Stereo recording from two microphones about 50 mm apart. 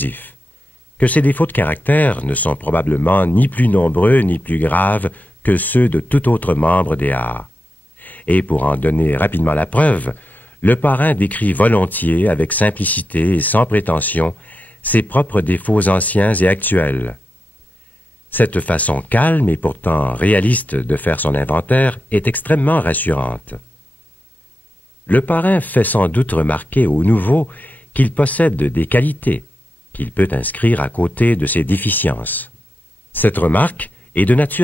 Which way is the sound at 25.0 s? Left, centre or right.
Left.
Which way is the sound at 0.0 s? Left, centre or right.
Left.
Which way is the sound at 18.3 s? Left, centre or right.
Left.